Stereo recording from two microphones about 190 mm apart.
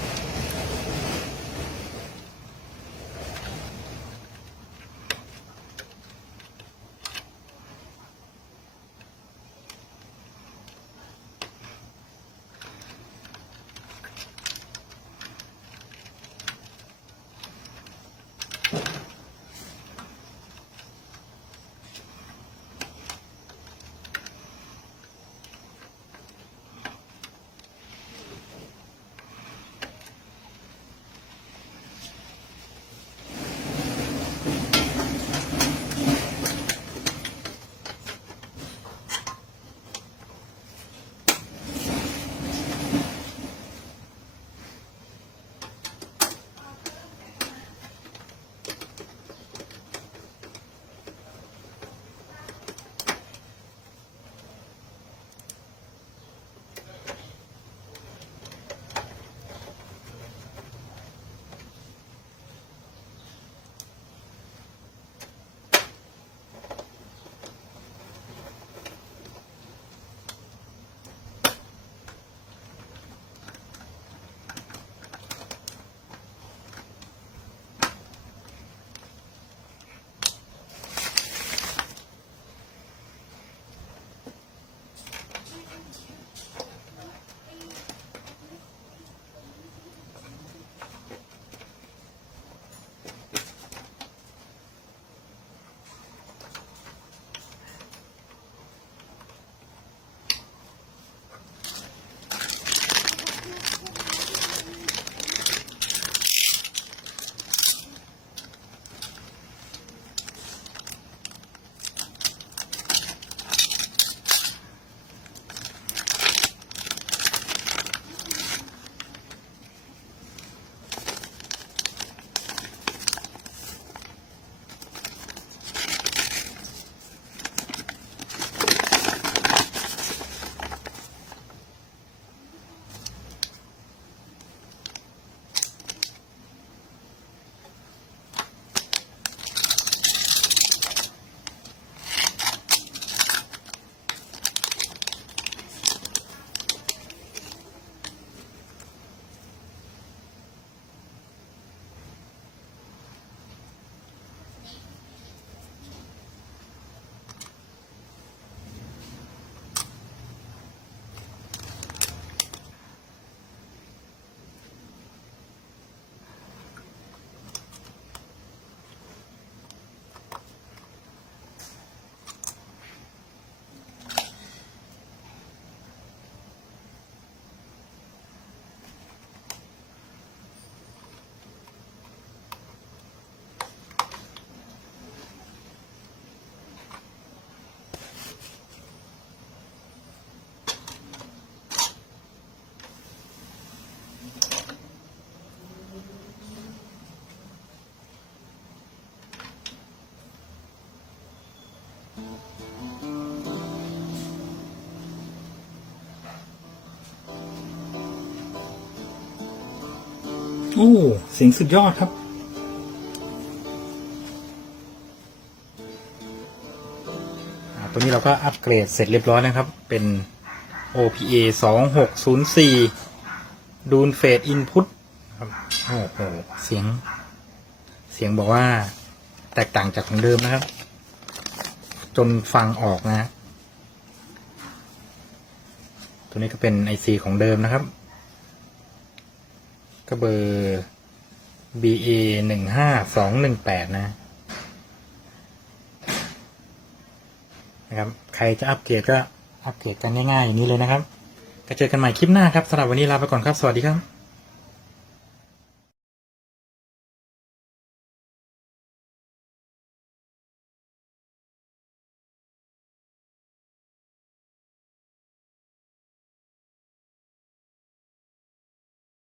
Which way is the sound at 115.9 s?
Centre (ahead or behind).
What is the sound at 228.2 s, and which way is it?
Speech, 5° right (ahead or behind).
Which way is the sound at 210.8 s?
30° left (ahead or behind).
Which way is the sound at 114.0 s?
20° left (ahead or behind).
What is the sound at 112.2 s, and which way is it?
Typewriter, 10° right (ahead or behind).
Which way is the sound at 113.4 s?
Centre (ahead or behind).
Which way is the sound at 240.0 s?
Centre (ahead or behind).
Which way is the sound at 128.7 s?
5° right (ahead or behind).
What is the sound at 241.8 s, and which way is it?
Speech, 5° left (ahead or behind).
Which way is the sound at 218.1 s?
15° right (ahead or behind).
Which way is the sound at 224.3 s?
Centre (ahead or behind).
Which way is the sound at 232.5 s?
5° right (ahead or behind).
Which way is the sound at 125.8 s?
Centre (ahead or behind).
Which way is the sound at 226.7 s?
10° right (ahead or behind).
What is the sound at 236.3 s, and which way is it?
Speech, 5° left (ahead or behind).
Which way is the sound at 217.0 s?
20° right (ahead or behind).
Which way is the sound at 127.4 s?
Centre (ahead or behind).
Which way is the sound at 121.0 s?
Centre (ahead or behind).